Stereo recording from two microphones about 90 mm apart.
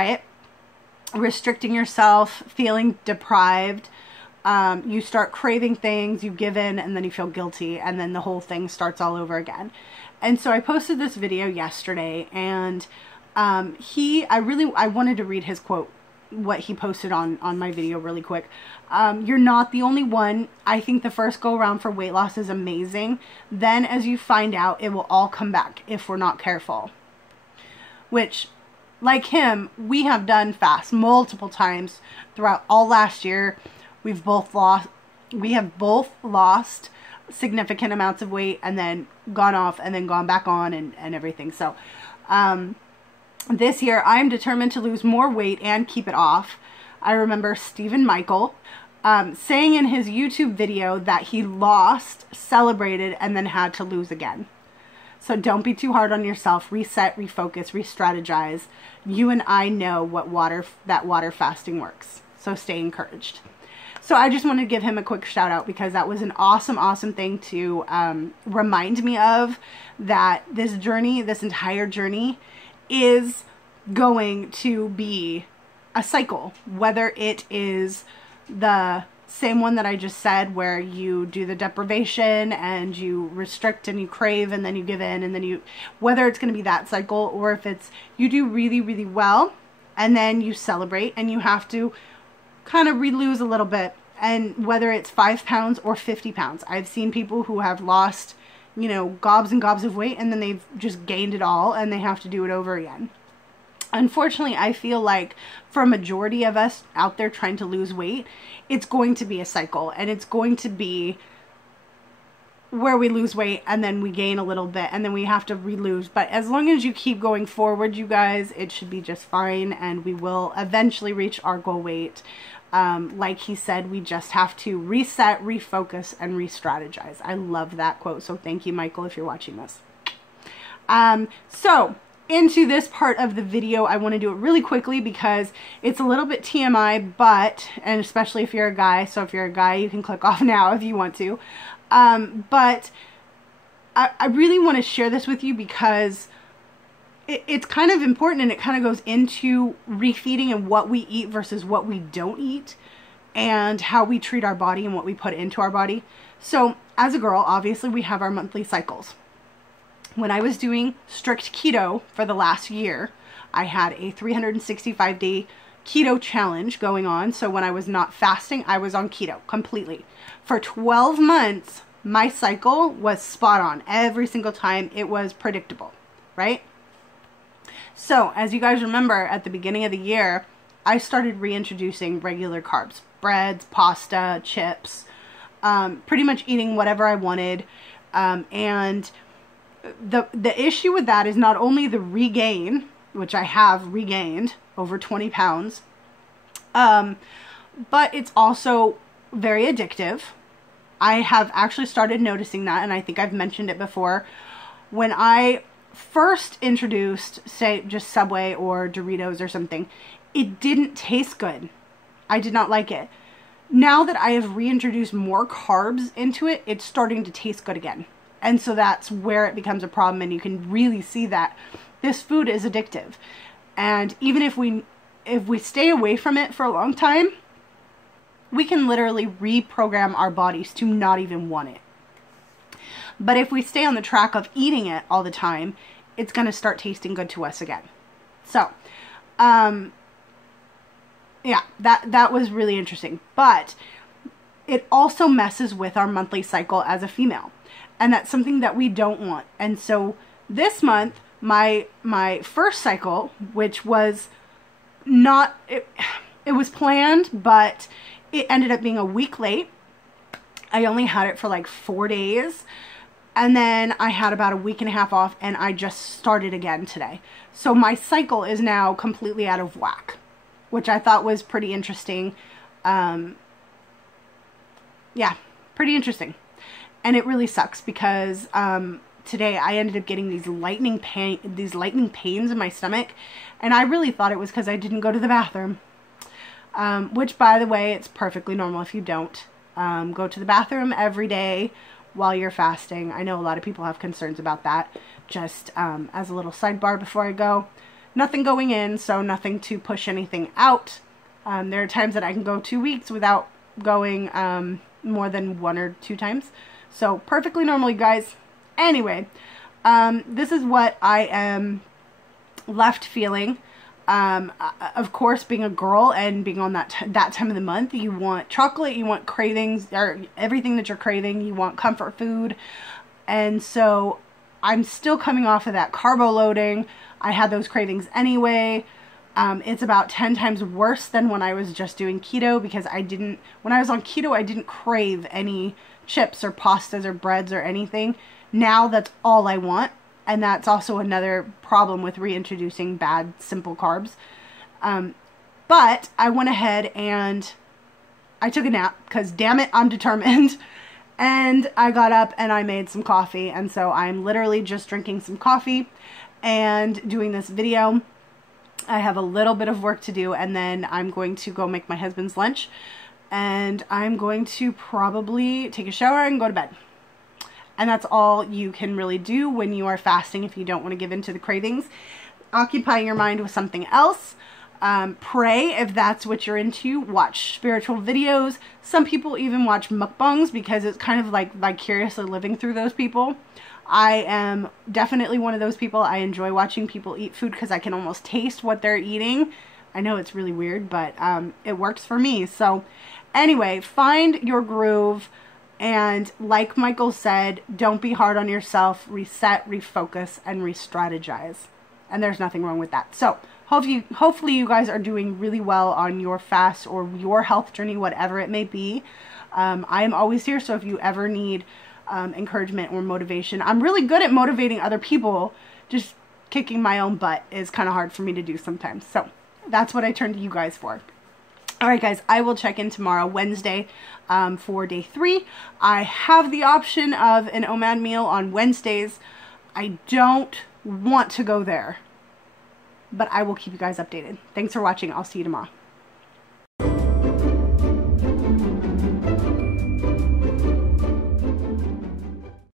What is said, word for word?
diet, restricting yourself, feeling deprived. Um, you start craving things, you give in, and then you feel guilty, and then the whole thing starts all over again. And so I posted this video yesterday, and um, he, I really, I wanted to read his quote, what he posted on, on my video really quick. Um, you're not the only one. I think the first go around for weight loss is amazing. Then as you find out, it will all come back if we're not careful. Which, like him, we have done fast multiple times throughout all last year. We've both lost, we have both lost significant amounts of weight and then gone off and then gone back on and, and everything. So, um, this year I'm determined to lose more weight and keep it off. I remember Stephen Michael, um, saying in his YouTube video that he lost, celebrated, and then had to lose again. So don't be too hard on yourself. Reset, refocus, re-strategize. You and I know what water, that water fasting works. So stay encouraged. So I just wanted to give him a quick shout out because that was an awesome, awesome thing to um, remind me of, that this journey, this entire journey is going to be a cycle. Whether it is the same one that I just said, where you do the deprivation and you restrict and you crave and then you give in and then you, whether it's going to be that cycle, or if it's you do really, really well and then you celebrate and you have to kind of re-lose a little bit, and whether it's five pounds or fifty pounds. I've seen people who have lost, you know, gobs and gobs of weight and then they've just gained it all and they have to do it over again. Unfortunately, I feel like for a majority of us out there trying to lose weight, it's going to be a cycle, and it's going to be where we lose weight and then we gain a little bit and then we have to re-lose. But as long as you keep going forward, you guys, it should be just fine, and we will eventually reach our goal weight. Um, like he said, we just have to reset, refocus, and re-strategize. I love that quote. So thank you, Michael, if you're watching this. Um, so into this part of the video, I want to do it really quickly because it's a little bit T M I, but, and especially if you're a guy, so if you're a guy, you can click off now if you want to. Um, but I, I really want to share this with you because it, it's kind of important, and it kind of goes into refeeding and what we eat versus what we don't eat, and how we treat our body and what we put into our body. So as a girl, obviously we have our monthly cycles. When I was doing strict keto for the last year, I had a three hundred sixty-five day keto challenge going on. So when I was not fasting, I was on keto completely. For twelve months, my cycle was spot on. Every single time it was predictable, right? So as you guys remember, at the beginning of the year, I started reintroducing regular carbs, breads, pasta, chips, um, pretty much eating whatever I wanted. Um, and The, the issue with that is not only the regain, which I have regained over twenty pounds, um, but it's also very addictive. I have actually started noticing that, and I think I've mentioned it before. When I first introduced, say, just Subway or Doritos or something, it didn't taste good. I did not like it. Now that I have reintroduced more carbs into it, it's starting to taste good again. And so that's where it becomes a problem, and you can really see that this food is addictive. And even if we if we stay away from it for a long time, We can literally reprogram our bodies to not even want it. But if we stay on the track of eating it all the time, it's going to start tasting good to us again. So, um, yeah, that, that was really interesting. But it also messes with our monthly cycle as a female. And that's something that we don't want. And so this month, my, my first cycle, which was not, it, it was planned, but it ended up being a week late. I only had it for like four days. And then I had about a week and a half off, and I just started again today. So my cycle is now completely out of whack, which I thought was pretty interesting. Um, yeah, pretty interesting. And it really sucks because um, today I ended up getting these lightning pain, these lightning pains in my stomach, and I really thought it was because I didn't go to the bathroom. Um, which, by the way, it's perfectly normal if you don't. Um, go to the bathroom every day while you're fasting. I know a lot of people have concerns about that. Just um, as a little sidebar before I go, nothing going in, so nothing to push anything out. Um, there are times that I can go two weeks without going um, more than one or two times. So perfectly normal, you guys. Anyway, um, this is what I am left feeling. Um, of course, being a girl and being on that t that time of the month, you want chocolate, you want cravings, or everything that you're craving, you want comfort food. And so I'm still coming off of that carbo loading. I had those cravings anyway. Um, it's about ten times worse than when I was just doing keto, because I didn't, when I was on keto, I didn't crave any chips or pastas or breads or anything. Now that's all I want. And that's also another problem with reintroducing bad, simple carbs. Um, but I went ahead and I took a nap because, damn it, I'm determined. And I got up and I made some coffee. And so I'm literally just drinking some coffee and doing this video. I have a little bit of work to do, and then I'm going to go make my husband's lunch. And I'm going to probably take a shower and go to bed. And that's all you can really do when you are fasting if you don't want to give in to the cravings. Occupy your mind with something else. Um, pray if that's what you're into. Watch spiritual videos. Some people even watch mukbangs because it's kind of like vicariously living through those people. I am definitely one of those people. I enjoy watching people eat food because I can almost taste what they're eating. I know it's really weird, but um, it works for me. So anyway, find your groove. And like Michael said, don't be hard on yourself. Reset, refocus, and re-strategize. And there's nothing wrong with that. So hopefully, hopefully you guys are doing really well on your fast or your health journey, whatever it may be. Um, I am always here, so if you ever need um, encouragement or motivation, I'm really good at motivating other people. Just kicking my own butt is kind of hard for me to do sometimes. So that's what I turn to you guys for. Alright guys, I will check in tomorrow, Wednesday, um, for day three. I have the option of an O M A D meal on Wednesdays. I don't want to go there, but I will keep you guys updated. Thanks for watching. I'll see you tomorrow.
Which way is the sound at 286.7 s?
10° left (ahead or behind).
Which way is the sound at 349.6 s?
5° left (ahead or behind).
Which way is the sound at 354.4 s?
Centre (ahead or behind).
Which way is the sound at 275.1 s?
10° left (ahead or behind).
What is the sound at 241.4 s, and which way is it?
Speech, 10° left (ahead or behind).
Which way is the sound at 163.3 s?
10° left (ahead or behind).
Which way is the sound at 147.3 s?
5° left (ahead or behind).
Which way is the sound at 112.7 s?
5° left (ahead or behind).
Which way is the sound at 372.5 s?
15° right (ahead or behind).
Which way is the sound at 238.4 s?
10° left (ahead or behind).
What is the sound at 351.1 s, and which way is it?
Speech, 15° right (ahead or behind).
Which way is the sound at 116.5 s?
Centre (ahead or behind).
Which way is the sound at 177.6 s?
20° left (ahead or behind).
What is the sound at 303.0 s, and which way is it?
Speech, 5° left (ahead or behind).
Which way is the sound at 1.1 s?
10° left (ahead or behind).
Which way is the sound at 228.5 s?
15° left (ahead or behind).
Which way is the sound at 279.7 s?
5° left (ahead or behind).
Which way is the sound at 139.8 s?
10° left (ahead or behind).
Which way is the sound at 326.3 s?
5° left (ahead or behind).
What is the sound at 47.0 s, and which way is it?
A woman's voice, 15° left (ahead or behind).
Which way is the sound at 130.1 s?
10° left (ahead or behind).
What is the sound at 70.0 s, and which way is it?
A woman's voice, 10° left (ahead or behind).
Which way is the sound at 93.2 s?
Centre (ahead or behind).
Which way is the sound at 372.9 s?
5° right (ahead or behind).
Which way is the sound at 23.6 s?
10° left (ahead or behind).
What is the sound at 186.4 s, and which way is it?
Speech, 5° left (ahead or behind).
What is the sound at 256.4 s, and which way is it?
Speech, 10° left (ahead or behind).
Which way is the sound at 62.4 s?
5° left (ahead or behind).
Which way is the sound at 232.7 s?
10° left (ahead or behind).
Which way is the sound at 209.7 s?
15° left (ahead or behind).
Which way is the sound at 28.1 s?
15° left (ahead or behind).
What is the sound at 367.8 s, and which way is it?
Speech, 5° left (ahead or behind).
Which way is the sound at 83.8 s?
Centre (ahead or behind).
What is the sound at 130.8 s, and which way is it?
A woman's voice, 15° left (ahead or behind).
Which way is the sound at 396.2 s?
10° left (ahead or behind).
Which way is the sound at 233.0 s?
10° left (ahead or behind).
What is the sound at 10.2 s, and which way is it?
A woman's voice, 15° left (ahead or behind).